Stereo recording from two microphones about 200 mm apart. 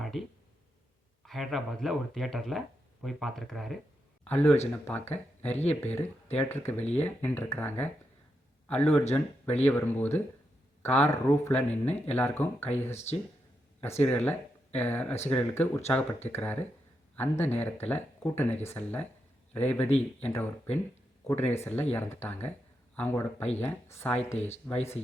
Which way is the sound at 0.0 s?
Centre (ahead or behind).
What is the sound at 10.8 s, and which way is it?
Speech, 30° left (ahead or behind).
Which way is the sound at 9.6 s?
10° left (ahead or behind).